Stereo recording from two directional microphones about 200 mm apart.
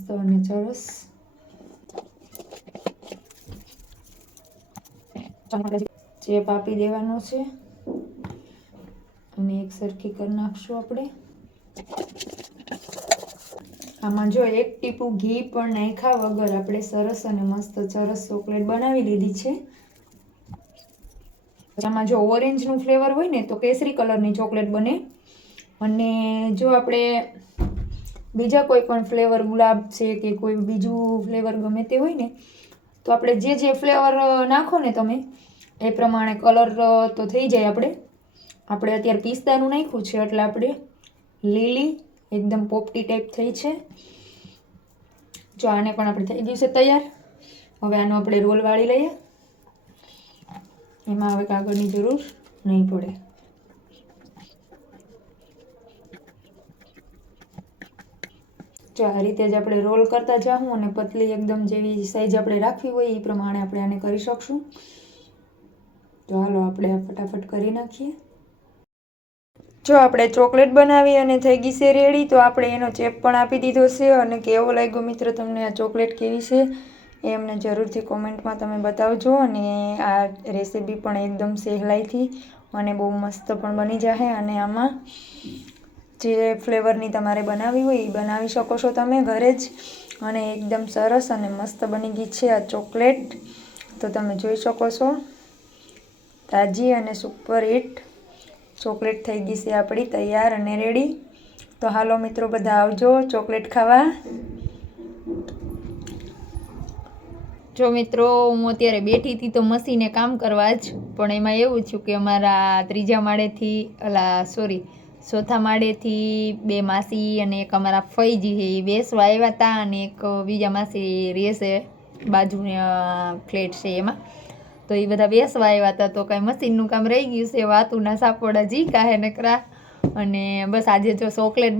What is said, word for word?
Sonra açıyoruz. ચેપ આપી દેવાનો છે અને એક સરખી કરી નાખશું આપણે. આમાં જો એક ટીપું ઘી પણ નાખ્યા વગર આપણે સરસ અને મસ્ત ચરસ ચોકલેટ બનાવી લીધી છે. આમાં જો ઓરેન્જનું ફ્લેવર હોય ને તો કેસરી કલરની ચોકલેટ બને, અને જો આપણે બીજા કોઈ પણ ફ્લેવર ગુલાબ છે કે કોઈ બીજું ફ્લેવર ગમે તે હોય ને તો આપણે જે જે ફ્લેવર નાખો ને તમે એ પ્રમાણે કલર તો થઈ જાય. આપણે આપણે અત્યારે પિસ્તાનું નાખ્યું છે એટલે આપણે લીલી એકદમ પોપટી ટાઈપ થઈ છે. જો આને પણ આપણે થઈ ગયું છે તૈયાર. હવે આનો આપણે રોલ વાળી લઈએ. એમાં હવે કાગળની જરૂર નહીં પડે. જો આ રીતે જ આપણે રોલ કરતા જાઉં અને પતલી એકદમ જેવી સાઈઝ આપણે રાખવી હોય એ પ્રમાણે આપણે આને કરી શકશું. તો હાલો આપણે ફટાફટ કરી નાખીએ. જો આપણે ચોકલેટ બનાવી અને થઈ ગઈ છે રેડી. તો આપણે એનો ચેપ પણ આપી દીધો છે. અને કેવો લાગ્યો મિત્રો તમને આ ચોકલેટ કેવી છે એ અમને જરૂરથી કોમેન્ટમાં તમે બતાવજો. અને આ રેસીપી પણ એકદમ સહેલાઈથી અને બહુ મસ્ત પણ બની જાય. અને આમાં જે ફ્લેવરની તમારે બનાવવી હોય એ બનાવી શકો છો તમે ઘરે જ. અને એકદમ સરસ અને મસ્ત બની ગઈ છે આ ચોકલેટ. તો તમે જોઈ શકો છો તાજી અને સુપર હિટ ચોકલેટ થઈ ગઈ છે આપણી તૈયાર અને રેડી. તો હાલો મિત્રો બધા આવજો ચોકલેટ ખાવા. જો મિત્રો હું અત્યારે બેઠી હતી તો મશીને કામ કરવા જ, પણ એમાં એવું થયું કે અમારા ત્રીજા માળેથી અલા સોરી ચોથા માળેથી બે માસી અને એક અમારા ફઈજી છે એ બેસવા આવ્યા હતા, અને એક બીજા માસી રહેશે બાજુના ફ્લેટ છે એમાં, તો એ બધા બેસવા આવ્યા હતા. તો કાંઈ મશીનનું કામ રહી ગયું છે, વાતુના સાપોડા જી કાહે નકરા. અને બસ આજે જો ચોકલેટ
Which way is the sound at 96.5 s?
5° left (ahead or behind).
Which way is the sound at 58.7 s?
30° left (ahead or behind).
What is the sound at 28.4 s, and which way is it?
Speech, 15° left (ahead or behind).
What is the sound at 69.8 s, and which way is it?
A woman's voice, centre (ahead or behind).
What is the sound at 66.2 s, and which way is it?
Speech, 30° left (ahead or behind).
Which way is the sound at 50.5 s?
Centre (ahead or behind).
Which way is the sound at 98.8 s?
5° left (ahead or behind).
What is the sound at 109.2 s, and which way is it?
A woman's voice, centre (ahead or behind).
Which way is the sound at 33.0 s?
20° left (ahead or behind).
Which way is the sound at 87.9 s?
5° left (ahead or behind).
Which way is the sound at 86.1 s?
5° left (ahead or behind).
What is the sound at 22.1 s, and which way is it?
Speech, 25° left (ahead or behind).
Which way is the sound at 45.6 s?
30° left (ahead or behind).